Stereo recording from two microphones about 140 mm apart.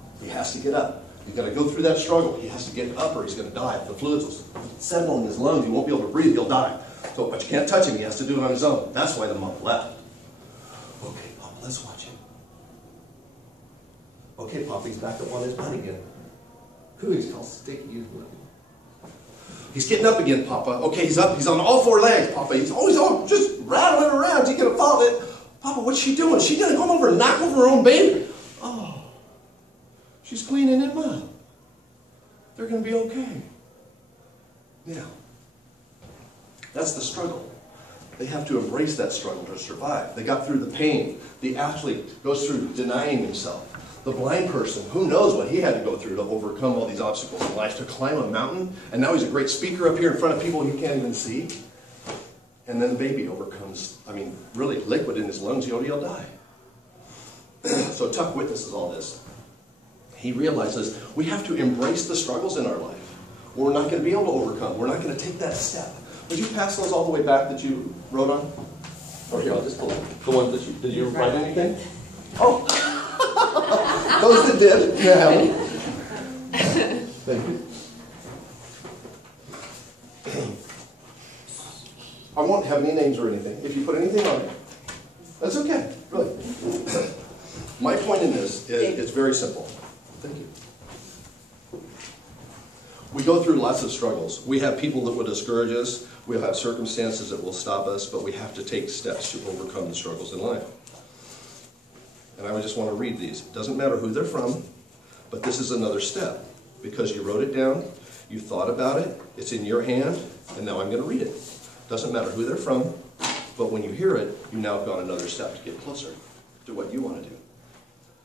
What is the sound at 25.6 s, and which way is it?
Speech, 30° left (ahead or behind).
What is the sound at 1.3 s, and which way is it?
A man's voice, 25° left (ahead or behind).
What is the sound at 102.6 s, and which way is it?
A man's voice, centre (ahead or behind).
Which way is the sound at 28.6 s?
10° right (ahead or behind).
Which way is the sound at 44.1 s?
5° right (ahead or behind).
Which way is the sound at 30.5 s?
10° right (ahead or behind).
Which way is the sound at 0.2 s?
30° left (ahead or behind).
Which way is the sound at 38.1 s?
20° left (ahead or behind).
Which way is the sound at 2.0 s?
5° left (ahead or behind).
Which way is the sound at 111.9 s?
Centre (ahead or behind).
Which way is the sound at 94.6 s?
Centre (ahead or behind).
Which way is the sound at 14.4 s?
20° right (ahead or behind).